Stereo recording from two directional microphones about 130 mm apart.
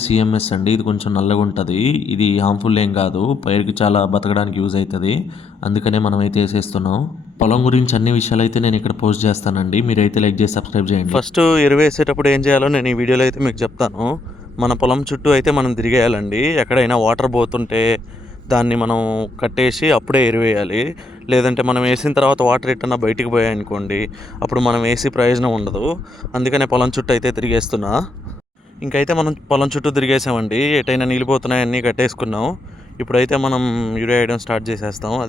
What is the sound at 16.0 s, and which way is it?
Speech, centre (ahead or behind).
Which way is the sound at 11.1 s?
5° left (ahead or behind).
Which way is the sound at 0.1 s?
50° left (ahead or behind).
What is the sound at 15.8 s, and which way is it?
Speech, 25° right (ahead or behind).